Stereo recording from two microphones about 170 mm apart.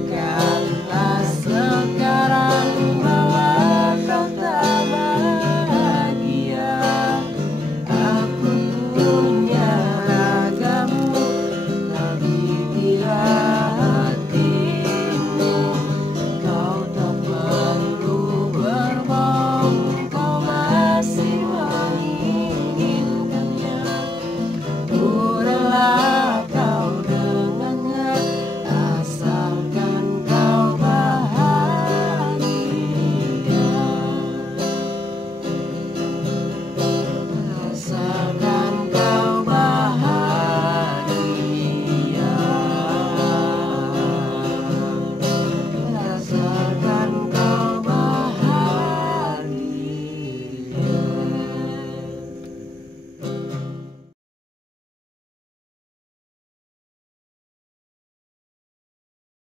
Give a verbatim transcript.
Kata sekarang bahwa kau tak bahagia. Aku punya ragamu, tapi bila hatimu kau tak perlu berbohong, kau masih menginginkannya. Urailah kau dengannya, asalkan kau bahagia. Asalkan kau bahagia. Asalkan kau bahagia.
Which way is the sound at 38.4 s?
30° right (ahead or behind).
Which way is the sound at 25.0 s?
25° right (ahead or behind).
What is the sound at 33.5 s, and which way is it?
Music, 30° right (ahead or behind).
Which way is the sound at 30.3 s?
30° right (ahead or behind).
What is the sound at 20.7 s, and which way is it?
Music, 30° right (ahead or behind).